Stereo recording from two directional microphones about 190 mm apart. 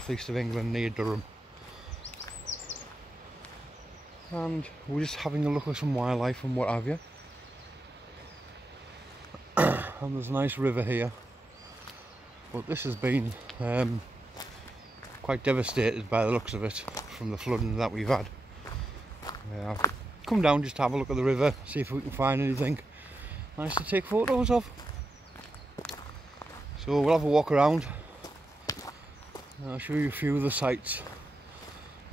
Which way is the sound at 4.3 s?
5° left (ahead or behind).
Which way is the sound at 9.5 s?
10° right (ahead or behind).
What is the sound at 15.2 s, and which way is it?
Speech, 5° right (ahead or behind).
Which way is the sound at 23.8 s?
10° right (ahead or behind).